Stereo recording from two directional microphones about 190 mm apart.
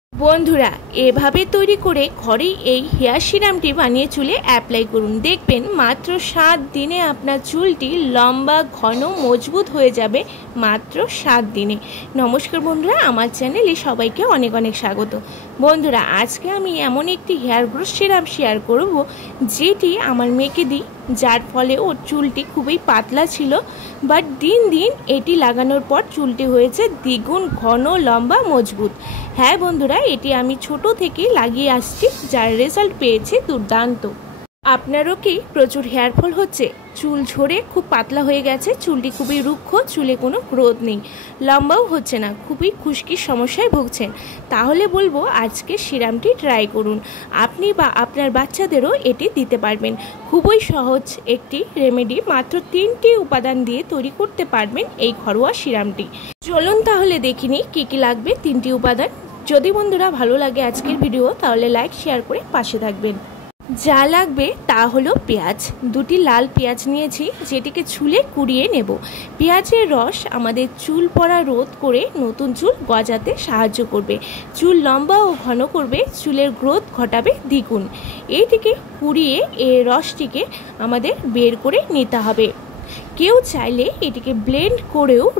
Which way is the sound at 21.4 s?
40° left (ahead or behind).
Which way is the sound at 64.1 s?
45° left (ahead or behind).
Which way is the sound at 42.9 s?
45° left (ahead or behind).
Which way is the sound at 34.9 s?
45° left (ahead or behind).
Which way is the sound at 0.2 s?
40° left (ahead or behind).